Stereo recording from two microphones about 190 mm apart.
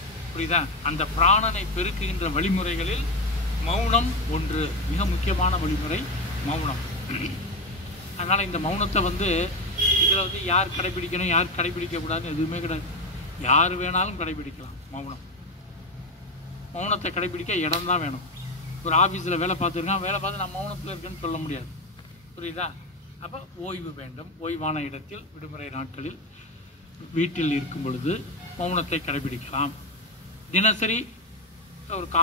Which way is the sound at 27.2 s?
40° left (ahead or behind).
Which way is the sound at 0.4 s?
35° left (ahead or behind).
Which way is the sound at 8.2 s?
35° left (ahead or behind).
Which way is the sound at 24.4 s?
35° left (ahead or behind).